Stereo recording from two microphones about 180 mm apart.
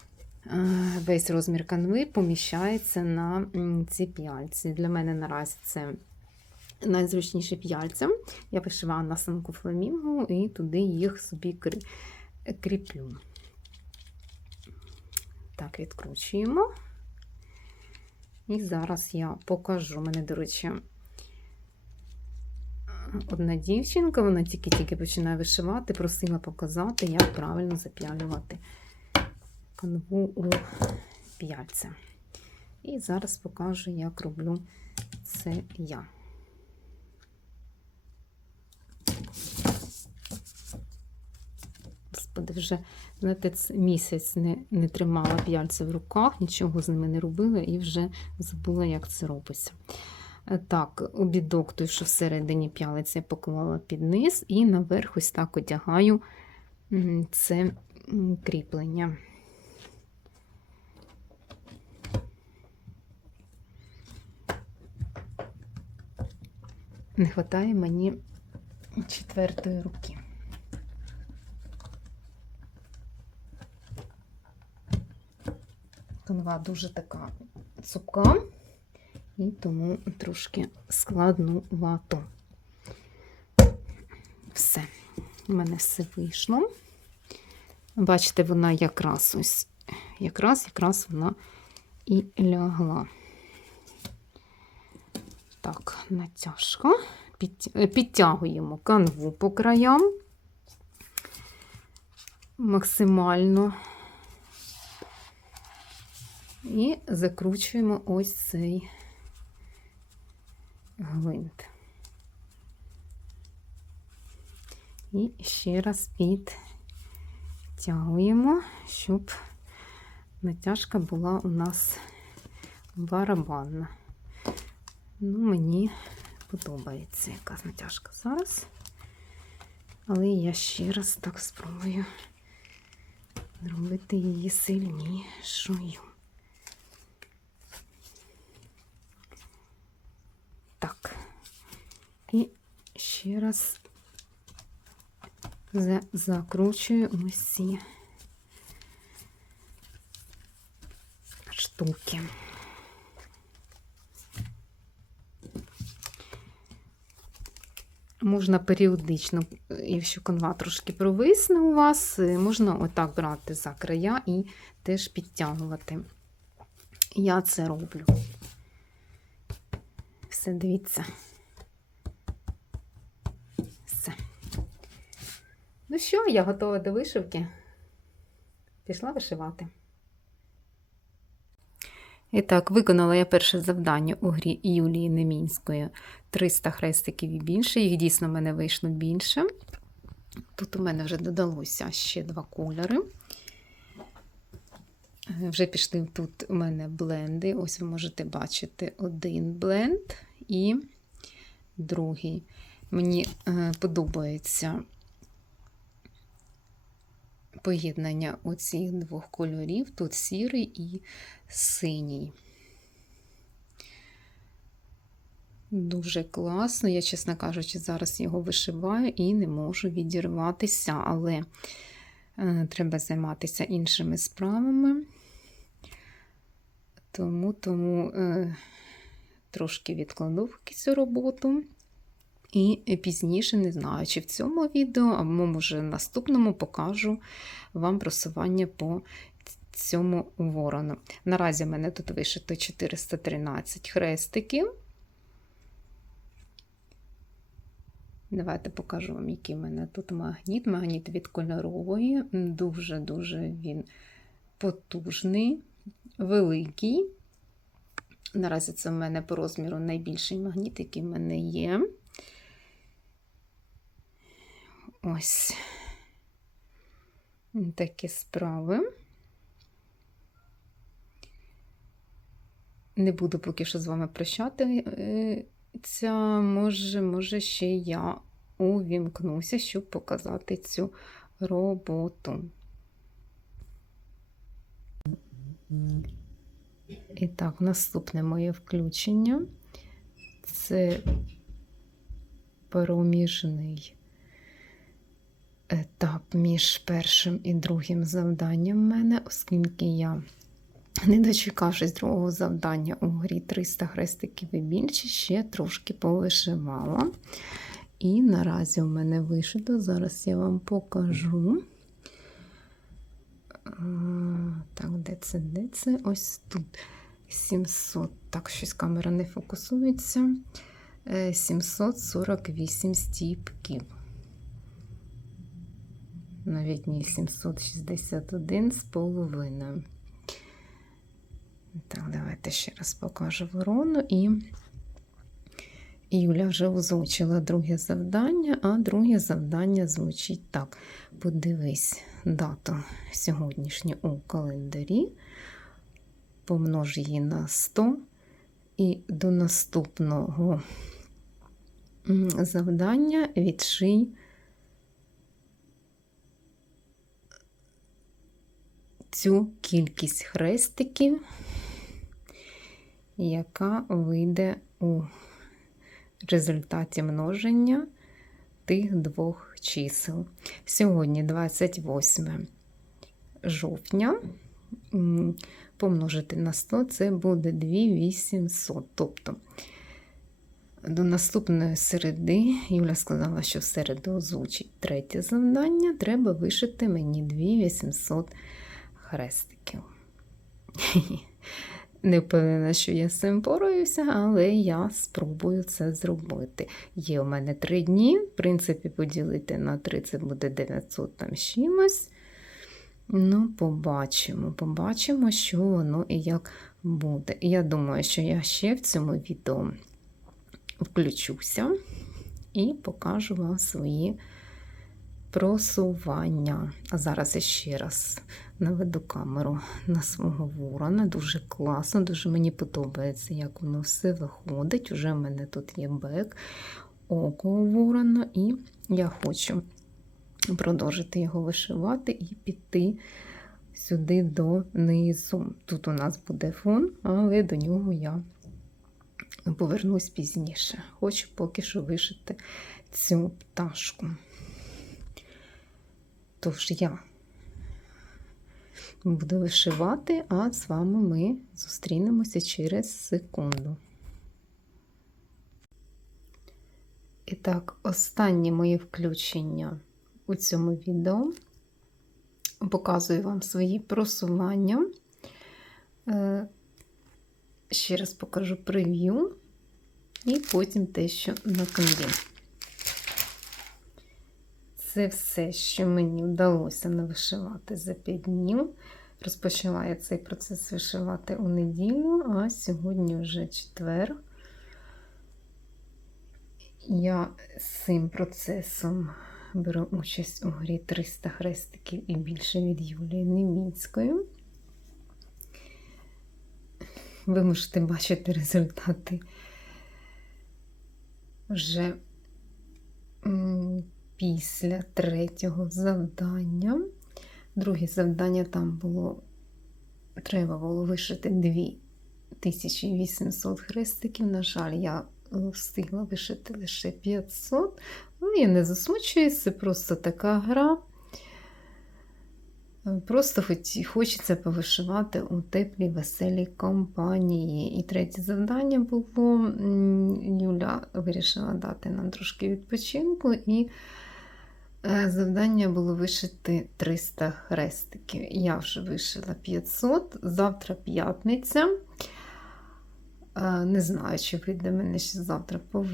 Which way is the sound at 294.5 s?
5° right (ahead or behind).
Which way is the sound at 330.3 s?
Centre (ahead or behind).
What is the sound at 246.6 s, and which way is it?
Whispering, 5° left (ahead or behind).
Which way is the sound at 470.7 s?
5° left (ahead or behind).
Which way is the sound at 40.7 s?
10° left (ahead or behind).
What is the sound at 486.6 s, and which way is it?
Speech, 5° left (ahead or behind).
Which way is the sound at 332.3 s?
Centre (ahead or behind).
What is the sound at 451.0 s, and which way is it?
Speech, 5° right (ahead or behind).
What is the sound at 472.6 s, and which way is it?
Crushing, 55° left (ahead or behind).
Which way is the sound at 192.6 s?
Centre (ahead or behind).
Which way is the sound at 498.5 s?
5° left (ahead or behind).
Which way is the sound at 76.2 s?
50° left (ahead or behind).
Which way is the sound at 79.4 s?
55° left (ahead or behind).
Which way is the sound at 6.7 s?
30° left (ahead or behind).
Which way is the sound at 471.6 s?
Centre (ahead or behind).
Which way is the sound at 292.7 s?
5° right (ahead or behind).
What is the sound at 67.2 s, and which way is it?
Speech, 55° left (ahead or behind).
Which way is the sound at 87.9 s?
35° left (ahead or behind).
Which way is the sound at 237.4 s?
Centre (ahead or behind).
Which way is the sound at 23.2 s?
10° left (ahead or behind).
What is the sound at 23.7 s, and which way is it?
Speech, 10° left (ahead or behind).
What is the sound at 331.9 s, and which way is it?
Speech, centre (ahead or behind).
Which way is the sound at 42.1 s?
30° left (ahead or behind).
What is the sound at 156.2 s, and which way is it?
Typing, 5° left (ahead or behind).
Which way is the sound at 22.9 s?
10° left (ahead or behind).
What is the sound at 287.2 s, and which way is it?
Speech, centre (ahead or behind).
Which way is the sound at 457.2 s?
Centre (ahead or behind).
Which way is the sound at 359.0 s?
Centre (ahead or behind).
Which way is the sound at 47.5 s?
30° left (ahead or behind).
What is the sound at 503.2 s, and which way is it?
Speech, centre (ahead or behind).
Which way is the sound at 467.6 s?
5° left (ahead or behind).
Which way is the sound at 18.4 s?
10° left (ahead or behind).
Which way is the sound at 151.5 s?
5° left (ahead or behind).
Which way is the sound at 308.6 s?
5° right (ahead or behind).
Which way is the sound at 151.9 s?
10° left (ahead or behind).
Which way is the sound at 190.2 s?
5° left (ahead or behind).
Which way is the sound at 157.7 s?
5° right (ahead or behind).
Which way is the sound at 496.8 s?
Centre (ahead or behind).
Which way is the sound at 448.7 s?
Centre (ahead or behind).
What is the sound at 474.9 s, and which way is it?
Speech, 5° left (ahead or behind).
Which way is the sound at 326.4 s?
10° right (ahead or behind).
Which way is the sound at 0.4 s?
5° left (ahead or behind).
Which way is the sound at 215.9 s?
Centre (ahead or behind).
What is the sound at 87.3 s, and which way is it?
Whispering, 50° left (ahead or behind).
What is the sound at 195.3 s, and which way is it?
Speech, centre (ahead or behind).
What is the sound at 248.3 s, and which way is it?
Speech, 5° left (ahead or behind).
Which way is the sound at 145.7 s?
5° left (ahead or behind).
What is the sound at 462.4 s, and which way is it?
Speech, centre (ahead or behind).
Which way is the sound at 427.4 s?
5° right (ahead or behind).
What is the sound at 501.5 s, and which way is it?
Speech, centre (ahead or behind).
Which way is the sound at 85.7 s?
40° left (ahead or behind).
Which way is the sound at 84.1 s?
50° left (ahead or behind).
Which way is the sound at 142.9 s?
10° left (ahead or behind).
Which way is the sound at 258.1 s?
Centre (ahead or behind).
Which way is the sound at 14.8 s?
10° left (ahead or behind).